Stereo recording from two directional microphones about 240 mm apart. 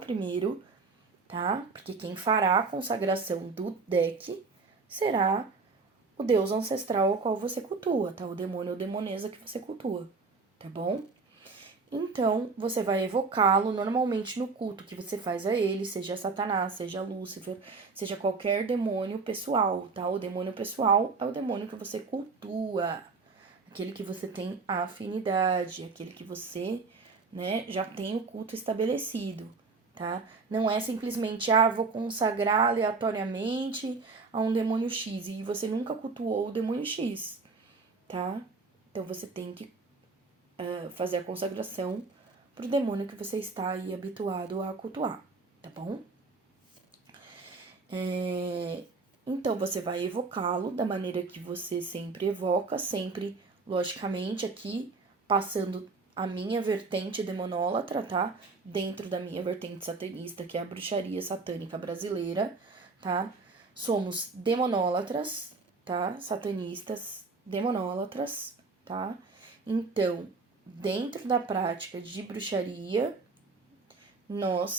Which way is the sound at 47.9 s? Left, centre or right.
Right.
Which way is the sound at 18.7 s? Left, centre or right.
Right.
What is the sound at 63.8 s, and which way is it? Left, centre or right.
Speech, right.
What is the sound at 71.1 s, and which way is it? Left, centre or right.
Speech, right.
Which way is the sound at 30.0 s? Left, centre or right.
Right.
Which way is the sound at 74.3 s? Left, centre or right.
Right.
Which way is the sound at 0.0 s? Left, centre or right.
Right.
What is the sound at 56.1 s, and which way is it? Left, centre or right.
Speech, right.